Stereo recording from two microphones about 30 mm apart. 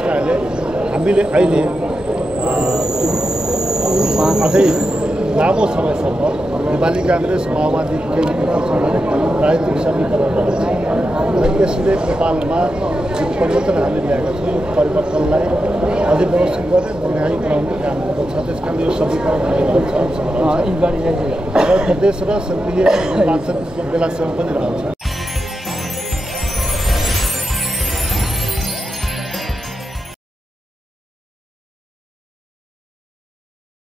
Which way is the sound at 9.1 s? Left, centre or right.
Right.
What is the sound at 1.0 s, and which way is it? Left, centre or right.
Speech, right.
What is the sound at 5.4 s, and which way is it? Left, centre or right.
Speech, right.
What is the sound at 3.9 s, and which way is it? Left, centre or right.
Cricket, right.